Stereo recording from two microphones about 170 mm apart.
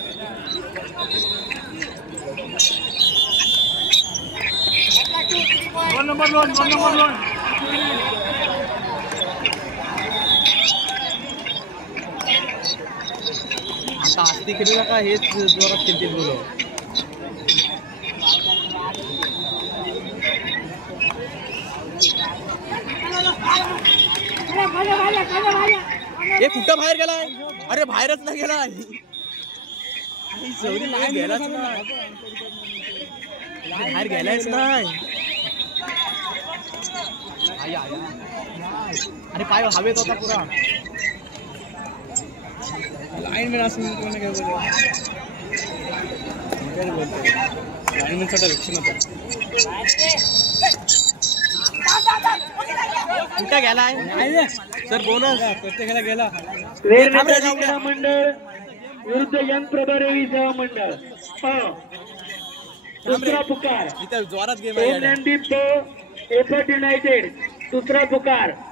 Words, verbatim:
Gol nomor dua, gol nomor dua. आता आस्ती खेळला का हेच जोरात खेळते बोलो ए कुठं बाहेर गेलाय अरे बाहेरच ना गेलाय गेलाच नाही बाहेर गेलायच नाही अरे पाय हवेत होता पुरा लाइन में रास्ते में कोने क्या बोले क्या बोलते लाइन में छोटा रिक्शा होता कुठे गेला आहे सर बोनस कुठे गेला गेला क्रीडा मंडळ विरुद्ध यंग प्रभारी सेवा मंडळ हां दुसरा पुकार इथे जोरात गेम आहे रणदीप तो एफर्ट युनाइटेड दुसरा पुकार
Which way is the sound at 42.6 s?
65° left (ahead or behind).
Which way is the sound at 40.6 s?
85° left.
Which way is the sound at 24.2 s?
75° left (ahead or behind).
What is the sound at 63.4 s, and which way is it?
Speech, 45° left (ahead or behind).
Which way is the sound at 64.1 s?
40° right (ahead or behind).